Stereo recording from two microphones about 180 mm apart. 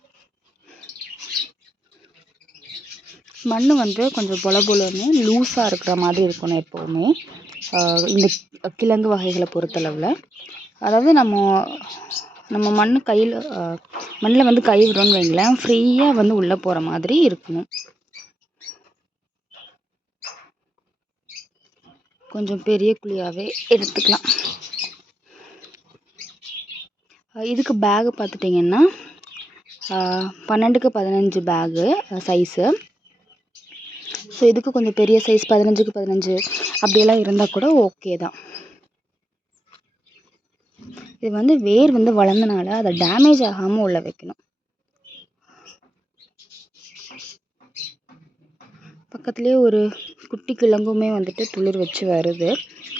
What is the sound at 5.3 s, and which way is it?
Speech, centre (ahead or behind).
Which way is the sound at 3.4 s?
5° left (ahead or behind).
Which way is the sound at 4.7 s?
30° left (ahead or behind).